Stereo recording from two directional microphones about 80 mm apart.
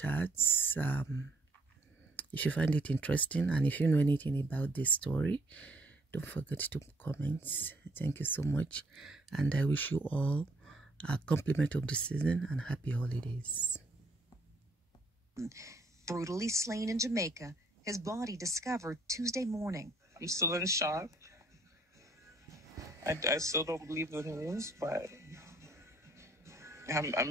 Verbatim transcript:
starts. Um, if you find it interesting and if you know anything about this story, don't forget to comment. Thank you so much, and I wish you all a compliment of the season and happy holidays. Brutally slain in Jamaica, his body discovered Tuesday morning. I'm still in shock. I, I still don't believe the news, but I'm, I'm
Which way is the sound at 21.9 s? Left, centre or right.
Right.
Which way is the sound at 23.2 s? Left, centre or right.
Right.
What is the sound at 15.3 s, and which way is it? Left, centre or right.
Speech, right.